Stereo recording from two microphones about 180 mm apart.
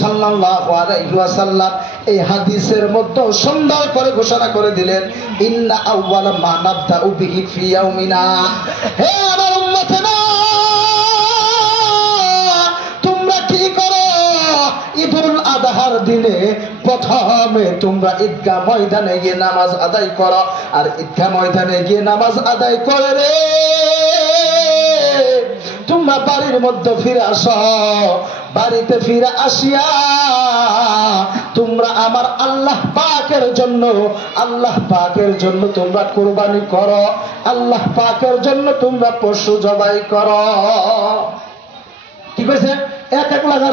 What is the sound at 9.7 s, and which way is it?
Music, 40° left (ahead or behind).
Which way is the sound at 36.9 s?
40° left (ahead or behind).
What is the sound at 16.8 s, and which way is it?
A man's voice, 40° left (ahead or behind).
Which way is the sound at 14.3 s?
40° left (ahead or behind).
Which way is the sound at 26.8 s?
40° left (ahead or behind).